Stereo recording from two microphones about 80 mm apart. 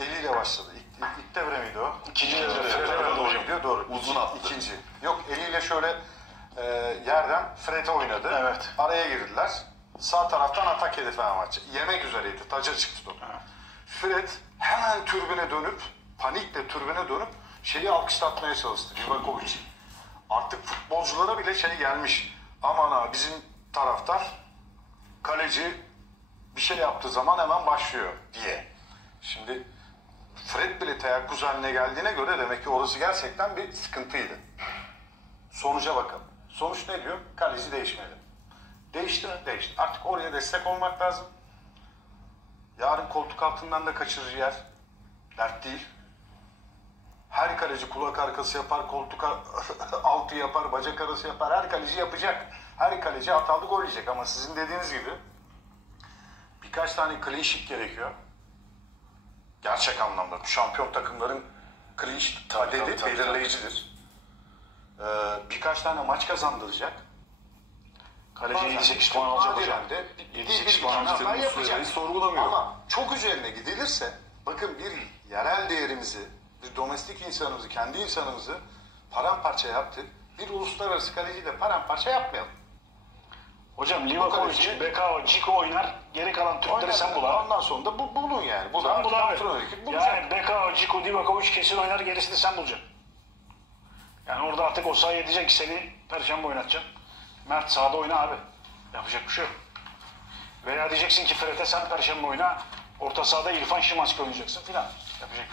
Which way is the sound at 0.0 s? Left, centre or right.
Right.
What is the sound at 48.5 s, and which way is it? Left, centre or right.
A man's voice, centre.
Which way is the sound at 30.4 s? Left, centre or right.
Centre.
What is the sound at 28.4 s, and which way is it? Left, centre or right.
Speech, centre.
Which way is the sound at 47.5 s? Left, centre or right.
Right.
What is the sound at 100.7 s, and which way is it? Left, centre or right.
A man's voice, right.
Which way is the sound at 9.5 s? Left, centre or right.
Right.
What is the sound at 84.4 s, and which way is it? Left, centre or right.
A man's voice, right.